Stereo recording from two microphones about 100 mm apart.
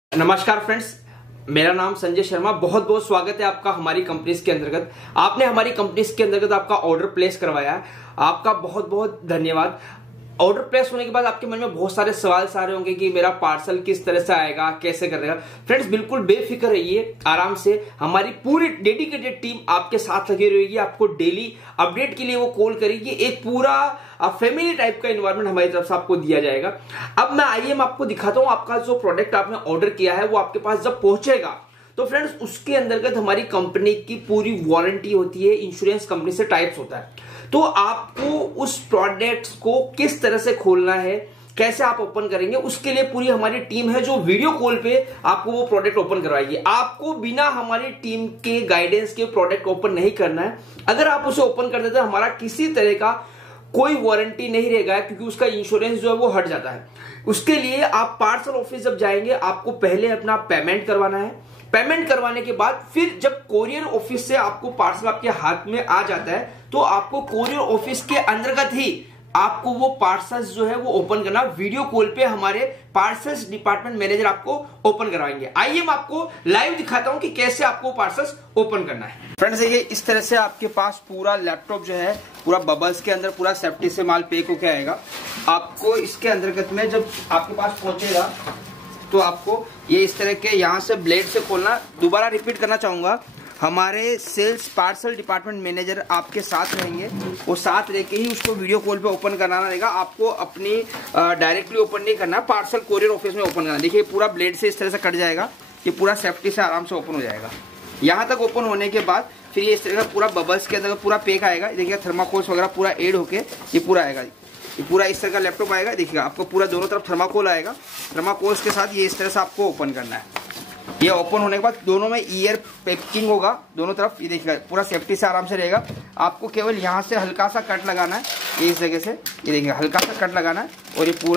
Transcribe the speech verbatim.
नमस्कार फ्रेंड्स, मेरा नाम संजय शर्मा। बहुत बहुत स्वागत है आपका हमारी कंपनीज के अंतर्गत। आपने हमारी कंपनीज के अंतर्गत आपका ऑर्डर प्लेस करवाया है, आपका बहुत बहुत धन्यवाद। ऑर्डर प्लेस होने के बाद आपके मन में बहुत सारे सवाल सारे होंगे कि मेरा पार्सल किस तरह से आएगा, कैसे करेगा। फ्रेंड्स बिल्कुल बेफिक्र रहिए, आराम से हमारी पूरी डेडिकेटेड टीम आपके साथ लगी रहेगी। आपको डेली अपडेट के लिए वो कॉल करेगी। एक पूरा फैमिली टाइप का एनवायरनमेंट हमारी तरफ से आपको दिया जाएगा। अब मैं आइए मैं आपको दिखाता हूं आपका जो प्रोडक्ट आपने ऑर्डर किया है वो आपके पास जब पहुंचेगा तो फ्रेंड्स उसके अंतर्गत हमारी कंपनी की पूरी वारंटी होती है, इंश्योरेंस कंपनी से टाइप्स होता है। तो आपको उस प्रोडक्ट को किस तरह से खोलना है, कैसे आप ओपन करेंगे, उसके लिए पूरी हमारी टीम है जो वीडियो कॉल पे आपको वो प्रोडक्ट ओपन करवाएगी। आपको बिना हमारी टीम के गाइडेंस के प्रोडक्ट ओपन नहीं करना है। अगर आप उसे ओपन कर देते हैं हमारा किसी तरह का कोई वारंटी नहीं रहेगा, क्योंकि उसका इंश्योरेंस जो है वो हट जाता है। उसके लिए आप पार्सल ऑफिस जब जाएंगे आपको पहले अपना पेमेंट करवाना है। पेमेंट करवाने के बाद फिर जब कोरियर ऑफिस से आपको पार्सल आपके हाथ में आ जाता है तो आपको कोरियर ऑफिस के अंतर्गत ही आपको वो पार्सल्स जो है वो ओपन करना। वीडियो कॉल पे हमारे पार्सल्स डिपार्टमेंट मैनेजर आपको ओपन करवाएंगे। आइए मैं आपको लाइव दिखाता हूं कि कैसे आपको पार्सल्स ओपन करना है। फ्रेंड्स देखिए, इस तरह से आपके पास पूरा लैपटॉप जो है पूरा बबल्स के अंदर पूरा सेफ्टी से माल पैक होके आएगा। आपको इसके अंतर्गत में जब आपके पास पहुंचेगा तो आपको ये इस तरह के यहाँ से ब्लेड से खोलना। दोबारा रिपीट करना चाहूंगा, हमारे सेल्स पार्सल डिपार्टमेंट मैनेजर आपके साथ रहेंगे। वो साथ रह के ही उसको वीडियो कॉल पे ओपन कराना रहेगा। आपको अपनी डायरेक्टली ओपन नहीं करना, पार्सल कोरियर ऑफिस में ओपन करना। देखिए पूरा ब्लेड से इस तरह से कट जाएगा, ये पूरा सेफ्टी से आराम से ओपन हो जाएगा। यहाँ तक ओपन होने के बाद फिर ये इस तरह का पूरा बबल्स के अंदर पूरा पैक आएगा। देखिएगा थर्माकोल्स वगैरह पूरा एड होके ये पूरा आएगा। ये पूरा इस तरह का लैपटॉप आएगा। देखिएगा आपको पूरा दोनों तरफ थर्माकोल आएगा। थर्माकोल्स के साथ ये इस तरह से आपको ओपन करना है। ये ओपन होने के बाद दोनों में ईयर पैकिंग होगा दोनों तरफ। ये देखिएगा पूरा सेफ्टी से आराम से रहेगा। आपको केवल यहाँ से हल्का सा कट लगाना है, ये इस जगह से, ये देखिएगा हल्का सा कट लगाना है और ये पूरा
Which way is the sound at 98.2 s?
Centre (ahead or behind).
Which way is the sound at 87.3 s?
20° left (ahead or behind).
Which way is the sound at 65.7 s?
5° left (ahead or behind).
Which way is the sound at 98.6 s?
30° left (ahead or behind).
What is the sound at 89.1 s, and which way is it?
Speech, 25° left (ahead or behind).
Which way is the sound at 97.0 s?
25° left (ahead or behind).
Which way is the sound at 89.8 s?
15° left (ahead or behind).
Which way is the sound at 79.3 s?
25° left (ahead or behind).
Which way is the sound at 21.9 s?
Centre (ahead or behind).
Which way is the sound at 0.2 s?
Centre (ahead or behind).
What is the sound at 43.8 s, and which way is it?
Speech, centre (ahead or behind).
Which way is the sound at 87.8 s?
20° left (ahead or behind).